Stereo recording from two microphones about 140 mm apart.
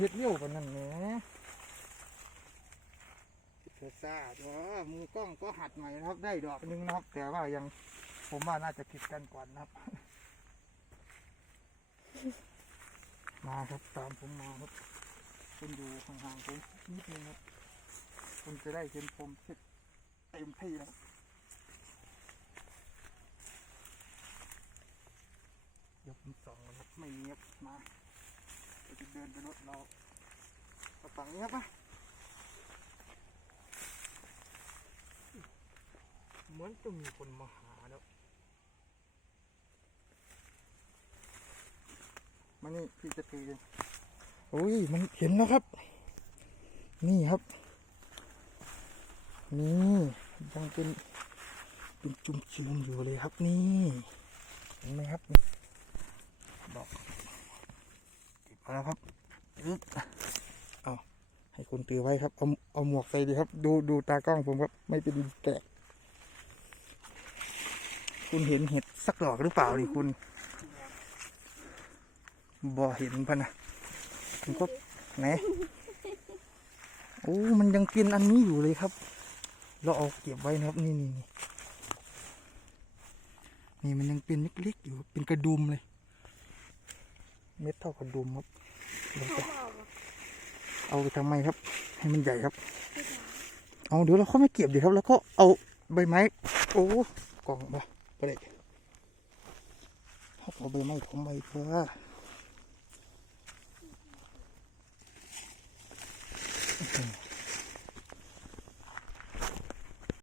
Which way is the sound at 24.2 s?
20° left (ahead or behind).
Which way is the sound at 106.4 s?
90° left.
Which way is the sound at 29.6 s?
Centre (ahead or behind).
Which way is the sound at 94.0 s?
35° right (ahead or behind).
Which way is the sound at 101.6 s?
35° left (ahead or behind).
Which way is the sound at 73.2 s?
15° left (ahead or behind).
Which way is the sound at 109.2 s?
20° left (ahead or behind).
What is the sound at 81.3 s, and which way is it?
Walk, 50° left (ahead or behind).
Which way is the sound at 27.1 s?
10° left (ahead or behind).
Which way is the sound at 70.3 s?
20° right (ahead or behind).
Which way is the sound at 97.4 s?
35° left (ahead or behind).